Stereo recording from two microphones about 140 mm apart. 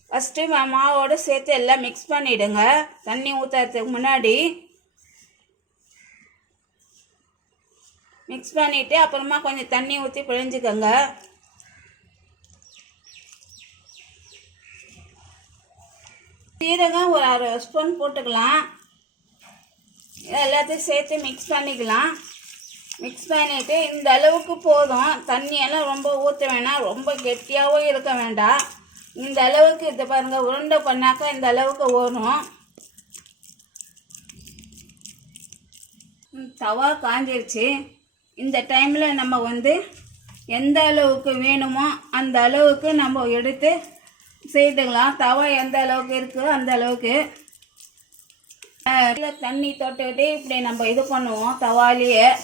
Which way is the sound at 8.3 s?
45° right (ahead or behind).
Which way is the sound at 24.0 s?
35° right (ahead or behind).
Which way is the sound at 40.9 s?
30° right (ahead or behind).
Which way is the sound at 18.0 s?
45° right (ahead or behind).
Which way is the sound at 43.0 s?
30° right (ahead or behind).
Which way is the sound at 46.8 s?
35° right (ahead or behind).